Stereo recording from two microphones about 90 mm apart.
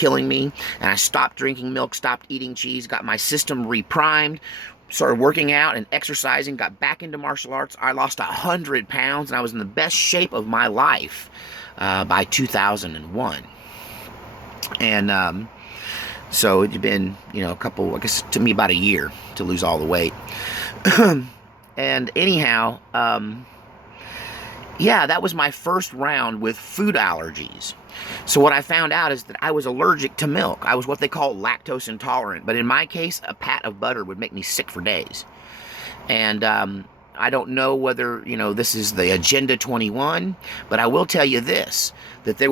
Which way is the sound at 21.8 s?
35° left (ahead or behind).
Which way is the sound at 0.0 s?
45° left (ahead or behind).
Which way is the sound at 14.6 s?
35° left (ahead or behind).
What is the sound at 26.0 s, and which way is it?
Speech, 45° left (ahead or behind).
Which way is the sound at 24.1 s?
30° left (ahead or behind).